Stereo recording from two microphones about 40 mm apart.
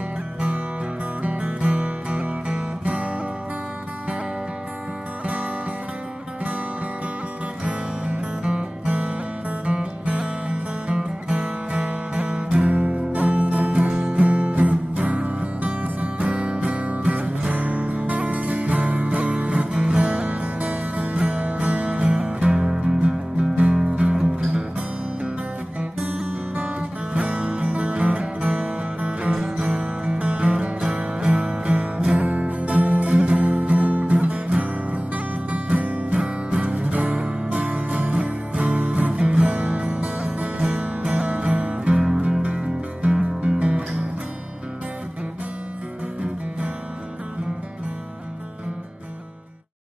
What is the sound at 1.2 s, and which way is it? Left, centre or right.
Music, right.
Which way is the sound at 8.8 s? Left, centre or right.
Right.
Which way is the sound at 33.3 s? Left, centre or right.
Right.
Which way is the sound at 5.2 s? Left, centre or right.
Right.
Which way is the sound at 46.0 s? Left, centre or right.
Right.